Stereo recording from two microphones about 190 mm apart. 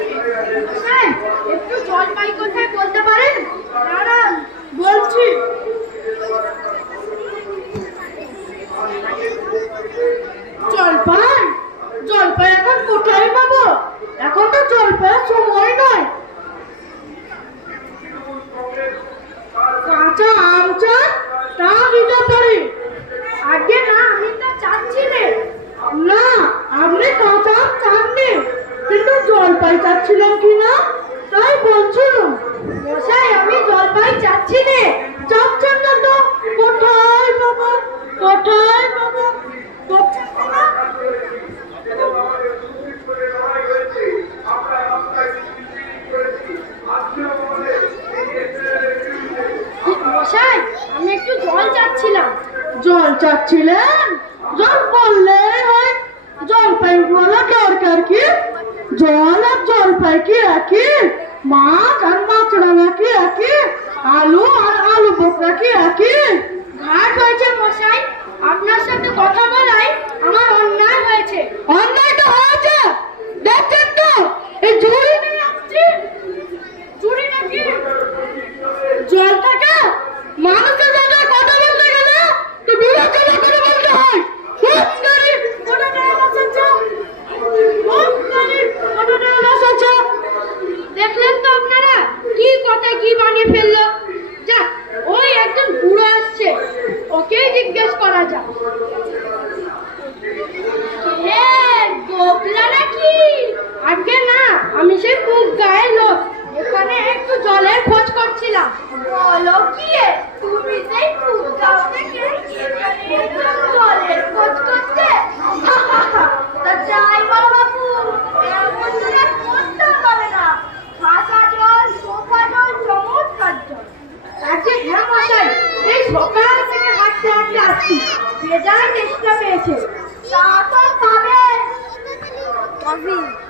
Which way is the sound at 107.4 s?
50° right (ahead or behind).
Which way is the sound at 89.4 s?
35° right (ahead or behind).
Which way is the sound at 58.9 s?
45° right (ahead or behind).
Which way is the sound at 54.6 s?
40° right (ahead or behind).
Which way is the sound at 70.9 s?
50° right (ahead or behind).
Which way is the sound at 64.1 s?
45° right (ahead or behind).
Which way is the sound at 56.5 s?
45° right (ahead or behind).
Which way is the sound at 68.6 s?
50° right (ahead or behind).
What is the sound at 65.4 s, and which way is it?
A woman's voice, 45° right (ahead or behind).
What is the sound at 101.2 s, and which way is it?
Child singing, 55° right (ahead or behind).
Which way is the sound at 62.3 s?
45° right (ahead or behind).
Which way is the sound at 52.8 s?
45° right (ahead or behind).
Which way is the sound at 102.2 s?
55° right (ahead or behind).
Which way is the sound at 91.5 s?
50° right (ahead or behind).